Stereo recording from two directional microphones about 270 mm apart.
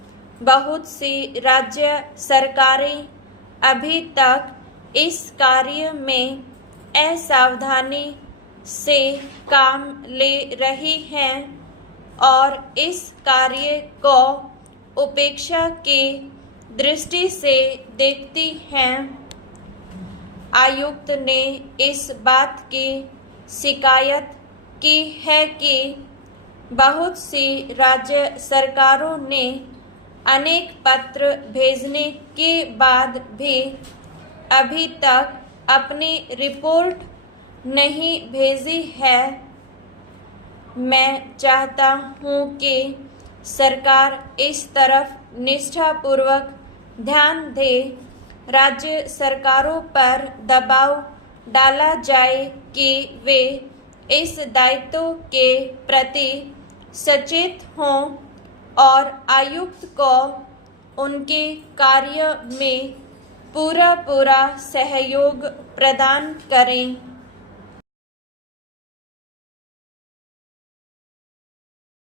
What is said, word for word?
बहुत सी राज्य सरकारें अभी तक इस कार्य में असावधानी से काम ले रही हैं और इस कार्य को उपेक्षा की दृष्टि से देखती हैं। आयुक्त ने इस बात की शिकायत की है कि बहुत सी राज्य सरकारों ने अनेक पत्र भेजने के बाद भी अभी तक अपनी रिपोर्ट नहीं भेजी है। मैं चाहता हूँ कि सरकार इस तरफ निष्ठापूर्वक ध्यान दे। राज्य सरकारों पर दबाव डाला जाए कि वे इस दायित्व के प्रति सचेत हों और आयुक्त को उनके कार्य में पूरा पूरा सहयोग प्रदान करें।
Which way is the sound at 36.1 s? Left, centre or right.
Centre.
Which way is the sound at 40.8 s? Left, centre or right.
Centre.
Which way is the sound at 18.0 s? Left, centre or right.
Centre.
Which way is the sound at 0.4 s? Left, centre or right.
Centre.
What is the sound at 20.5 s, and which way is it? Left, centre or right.
A woman's voice, centre.